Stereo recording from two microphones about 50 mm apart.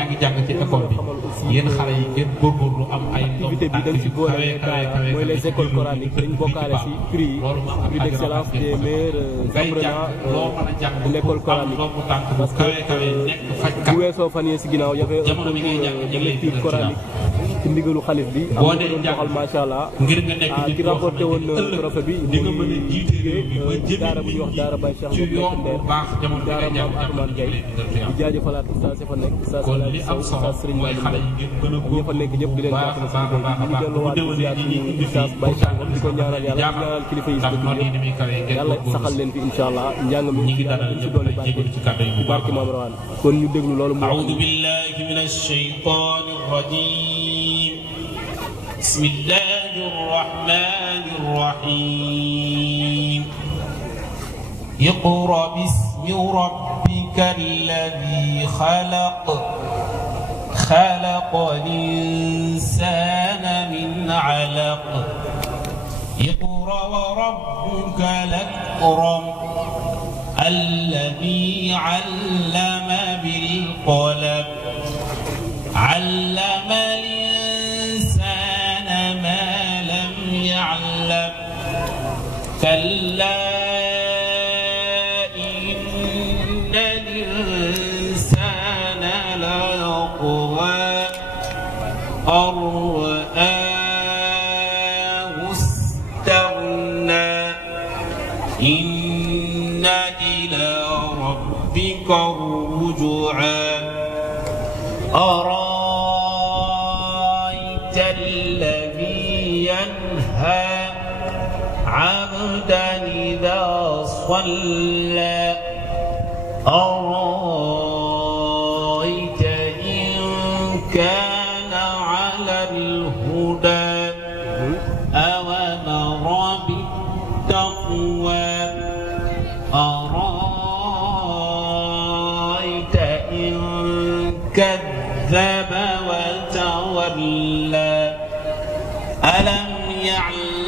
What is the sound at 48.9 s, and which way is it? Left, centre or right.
Music, left.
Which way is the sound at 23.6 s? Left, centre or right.
Left.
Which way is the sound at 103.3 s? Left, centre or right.
Centre.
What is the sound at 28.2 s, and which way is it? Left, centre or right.
A man's voice, left.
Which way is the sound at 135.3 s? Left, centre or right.
Left.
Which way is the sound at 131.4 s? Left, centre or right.
Left.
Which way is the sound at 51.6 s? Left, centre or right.
Right.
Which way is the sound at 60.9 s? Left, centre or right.
Left.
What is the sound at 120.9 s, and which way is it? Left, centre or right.
Mantra, left.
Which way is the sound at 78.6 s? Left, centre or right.
Left.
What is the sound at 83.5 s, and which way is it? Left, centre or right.
Music, left.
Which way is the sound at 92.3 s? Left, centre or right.
Left.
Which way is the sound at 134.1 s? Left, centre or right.
Left.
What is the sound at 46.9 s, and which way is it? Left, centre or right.
Buzzer, left.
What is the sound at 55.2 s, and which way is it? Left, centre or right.
Music, left.